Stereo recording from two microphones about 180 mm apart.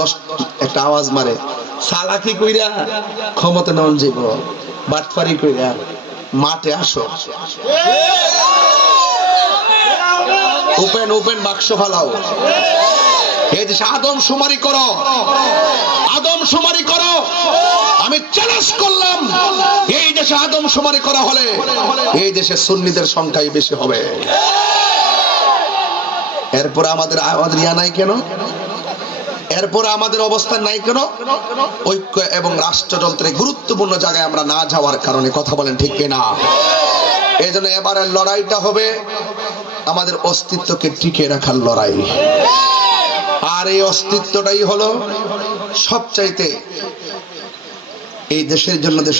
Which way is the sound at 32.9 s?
55° left (ahead or behind).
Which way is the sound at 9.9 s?
55° left (ahead or behind).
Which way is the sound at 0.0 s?
55° left (ahead or behind).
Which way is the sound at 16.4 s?
55° left (ahead or behind).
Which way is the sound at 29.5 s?
55° left (ahead or behind).